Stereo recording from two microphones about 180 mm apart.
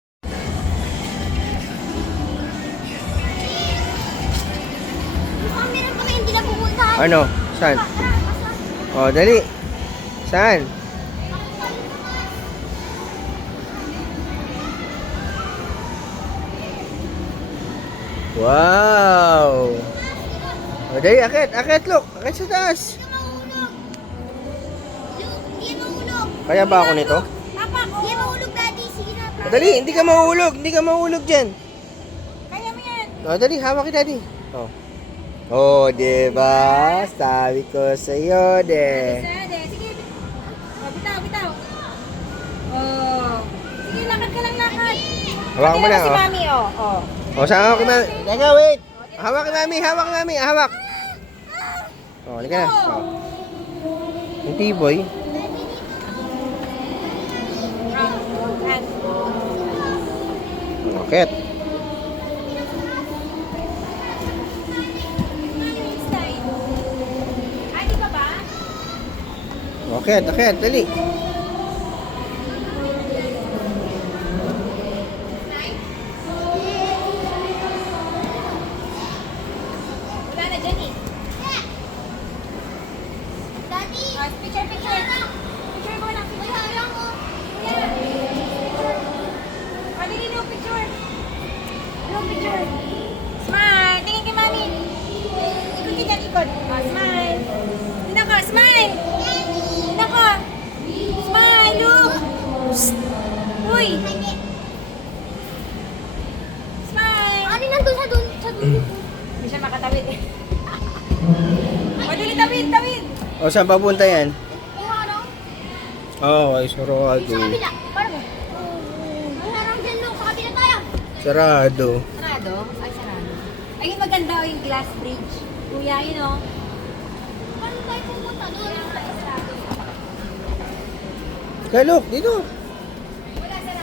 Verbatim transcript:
Meron pa kayo hindi na pupuntahan. Ano? Saan? Oh, dali. Saan? Wow! O, dali, akit, akit, look. Akit sa taas. Hindi mahulog. Kaya ba ako nito? Papa, hindi mahulog, daddy. Sige na. O, dali, hindi ka mahulog. Hindi ka mahulog dyan. Kaya mo yan. O, dali, hawak ki daddy. O. O, diba? Sabi ko sa'yo, de. Sige, bitaw, bitaw. O. Sige, lakad ka lang, lakad. Hawak mo lang, o. Si mami, o. O. O, saan hawak ki mami? Teka, wait. Hawak ki mami, hawak ki mami, hawak. O, halika na. O. Yung tiboy. Bakit? Akit, akit, dali. Wala na dyan eh. Daddy! Picture, picture. Picture mo lang, picture. Wala mo. Pagili no, picture. No, picture. Smile. Tingin kay mami. Ikot ka dyan, ikot. Oh, smile. Tingnan ka, smile. Naka! Smile! Look! Uy! Smile! Ano nandun sa dun? Sa dun? Hindi siya makatawid eh. O, duli, tawid, tawid! O, saan papunta yan? Yung harang? Oo, ay sarado. Sa kabila, parang mo? Ang harang dyan, Luke. Sa kabila tayo. Sarado. Sarado? Ay, sarado. Ayun, maganda o yung glass bridge. Kuya, yun o. Paano tayo pumunta doon? Kaya look, dito.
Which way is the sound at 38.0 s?
10° left (ahead or behind).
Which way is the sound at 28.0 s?
10° left (ahead or behind).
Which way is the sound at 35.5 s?
5° left (ahead or behind).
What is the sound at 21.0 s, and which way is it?
Speech, 5° left (ahead or behind).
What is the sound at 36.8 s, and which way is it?
Speech, 10° left (ahead or behind).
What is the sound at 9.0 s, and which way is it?
Speech, 5° left (ahead or behind).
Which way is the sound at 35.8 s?
30° left (ahead or behind).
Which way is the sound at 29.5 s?
Centre (ahead or behind).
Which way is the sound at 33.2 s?
25° left (ahead or behind).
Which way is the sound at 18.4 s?
25° left (ahead or behind).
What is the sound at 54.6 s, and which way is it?
Speech, 10° left (ahead or behind).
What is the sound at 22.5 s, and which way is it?
Speech, 5° left (ahead or behind).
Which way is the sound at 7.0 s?
5° left (ahead or behind).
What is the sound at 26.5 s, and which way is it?
Speech, centre (ahead or behind).